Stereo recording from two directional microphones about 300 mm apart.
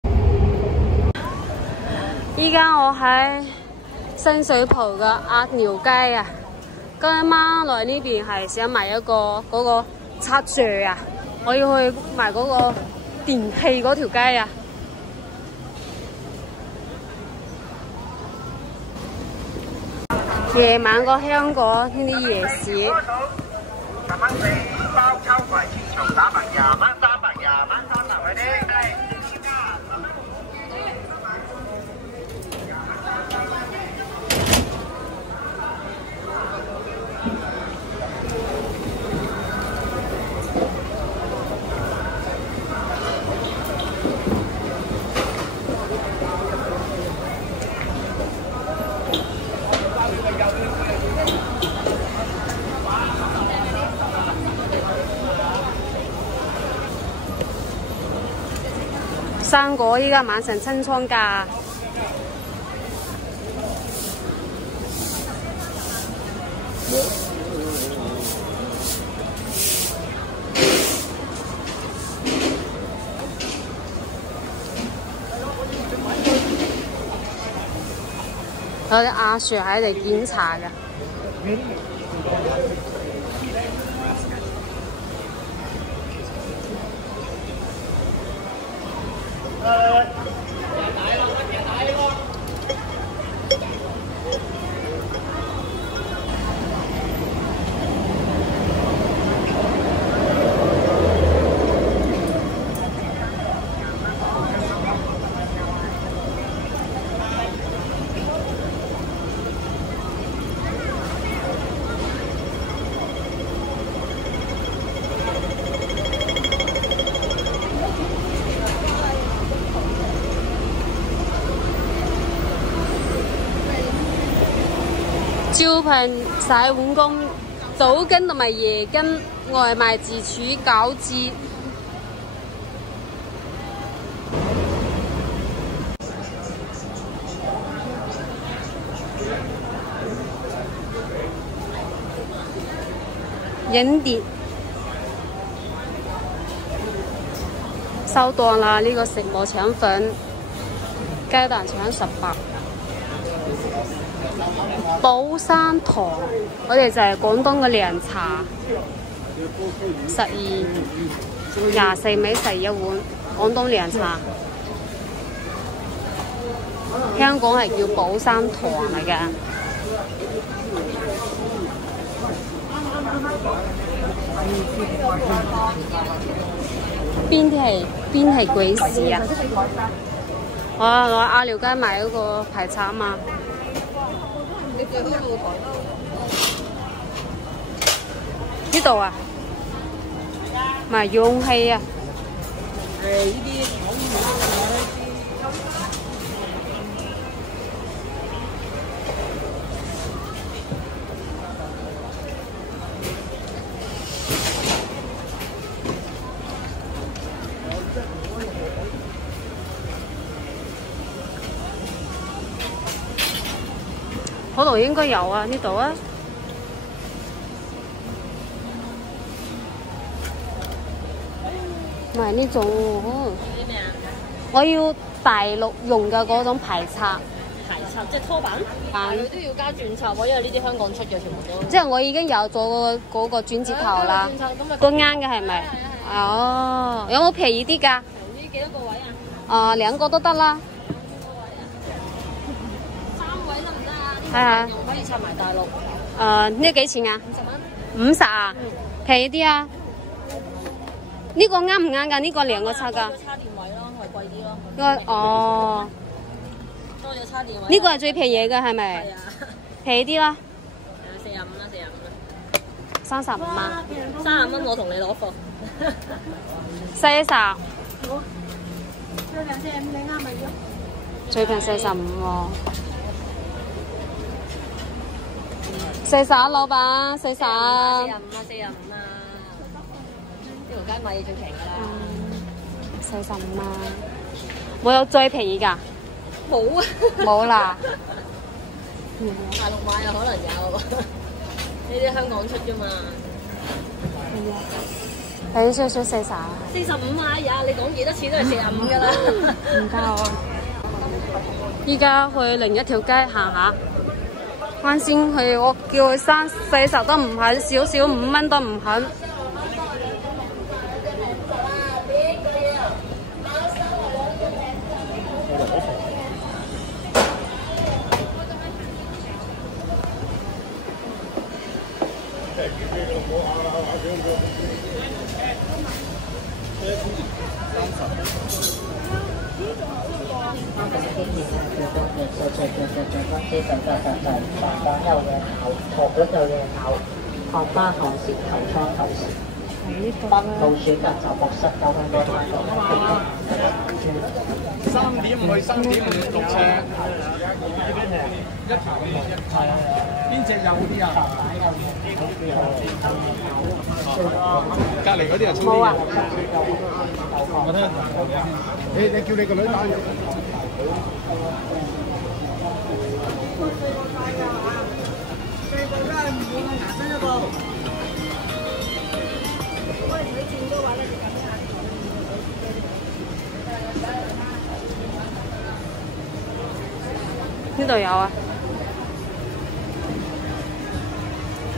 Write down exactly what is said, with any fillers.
依家我喺深水埗嘅鴨寮街啊，今晚來呢邊係想買一個嗰個插座啊，我要去買嗰個電器嗰條街啊。夜晚個香港呢啲夜市，十蚊四包秋葵全蟲打埋廿蚊，三百廿蚊三流嗰啲，係。生果依家晚上清倉價，有啲阿 Sir 喺度檢查㗎。招聘洗碗工、早更同埋夜更、外賣自處九折。影碟收檔啦！呢、這個食物腸粉、雞蛋腸十八。寶山堂，我哋就係廣東嘅涼茶，十二廿四味十一碗，廣東涼茶。香港係叫寶山堂嚟嘅。邊啲係邊係鬼市啊？我我鴨寮街買嗰個排插啊嘛。呢度啊，買勇氣啊！ 嗰度應該有啊，呢度啊。唔係呢種喎，我要大陸用嘅嗰種排插。排插即係拖板，但係都要加轉插喎，因為呢啲香港出嘅全部都。即係我已經有咗嗰嗰個轉接頭啦。都啱嘅係咪？哦，有冇便宜啲㗎？便宜幾多個位啊？啊，兩個都得啦。三位得唔得啊？係啊。可以插埋大陸。誒，呢幾錢啊？五十蚊。五十啊？便宜啲啊？呢個啱唔啱㗎？呢個兩個插㗎。多咗插電位咯，係貴啲咯。呢個哦。多咗插電位。呢個係最便宜嘅係咪？係啊。便宜啲啦。四十五啦，四十五啦。三十五蚊。三十蚊我同你攞貨。四十。好。最平四十五，你啱咪咗？最平四十五喎。四十啊，老闆，四十。四十五啊，四十五啊。呢條街買嘢最平㗎啦。四十五啊。冇有最便宜㗎？冇啊。冇啦。大陸買又可能有，呢啲香港出啫嘛。係啊。睇少少四十。四十五啊呀！你講幾多次都係四十五㗎啦。唔夠啊！依家去另一條街行下。啱先去我叫佢三四十都唔肯，少少五蚊都唔肯。學巴學舌頭窗頭舌，北部選擇就木塞九香多泰國。三點五去三點五六尺，一頭係邊隻有啲啊？隔離嗰啲係粗啲嘅。我聽你你叫你個女打入。呢度有啊。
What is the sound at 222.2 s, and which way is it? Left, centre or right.
Speech, centre.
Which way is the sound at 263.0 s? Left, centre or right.
Centre.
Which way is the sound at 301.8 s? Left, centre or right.
Centre.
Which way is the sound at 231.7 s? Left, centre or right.
Centre.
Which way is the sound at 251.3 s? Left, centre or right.
Centre.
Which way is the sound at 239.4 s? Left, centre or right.
Centre.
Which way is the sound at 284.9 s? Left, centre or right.
Centre.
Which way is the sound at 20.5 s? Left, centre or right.
Centre.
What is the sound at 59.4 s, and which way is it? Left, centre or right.
A woman's voice, centre.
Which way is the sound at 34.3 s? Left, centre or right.
Right.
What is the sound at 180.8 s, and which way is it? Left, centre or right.
Speech, centre.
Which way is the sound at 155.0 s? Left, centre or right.
Centre.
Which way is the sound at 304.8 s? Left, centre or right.
Centre.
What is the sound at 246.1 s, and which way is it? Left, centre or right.
A woman's voice, centre.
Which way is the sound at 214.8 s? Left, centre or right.
Centre.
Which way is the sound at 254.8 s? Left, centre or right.
Centre.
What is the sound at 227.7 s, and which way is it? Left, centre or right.
Speech, left.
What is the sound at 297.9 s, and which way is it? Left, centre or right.
A woman's voice, left.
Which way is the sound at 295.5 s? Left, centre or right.
Centre.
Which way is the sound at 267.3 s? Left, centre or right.
Centre.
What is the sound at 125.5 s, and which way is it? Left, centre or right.
A woman's voice, centre.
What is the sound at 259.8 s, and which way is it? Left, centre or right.
Speech, centre.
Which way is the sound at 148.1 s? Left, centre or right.
Centre.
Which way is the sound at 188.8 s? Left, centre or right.
Centre.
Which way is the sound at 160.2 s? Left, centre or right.
Centre.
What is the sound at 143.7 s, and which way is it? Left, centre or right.
A woman's voice, centre.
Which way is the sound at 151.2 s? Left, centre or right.
Centre.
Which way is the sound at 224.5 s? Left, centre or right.
Centre.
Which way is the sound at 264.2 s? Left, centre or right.
Centre.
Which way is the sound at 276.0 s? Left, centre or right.
Centre.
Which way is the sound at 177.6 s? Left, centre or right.
Centre.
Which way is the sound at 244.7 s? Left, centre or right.
Left.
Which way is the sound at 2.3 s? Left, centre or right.
Centre.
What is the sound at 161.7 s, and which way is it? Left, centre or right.
A woman's voice, centre.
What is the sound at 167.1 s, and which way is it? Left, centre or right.
Speech, centre.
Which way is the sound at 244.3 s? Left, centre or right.
Centre.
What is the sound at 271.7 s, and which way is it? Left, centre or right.
A woman's voice, centre.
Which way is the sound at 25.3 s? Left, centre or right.
Centre.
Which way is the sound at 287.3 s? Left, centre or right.
Centre.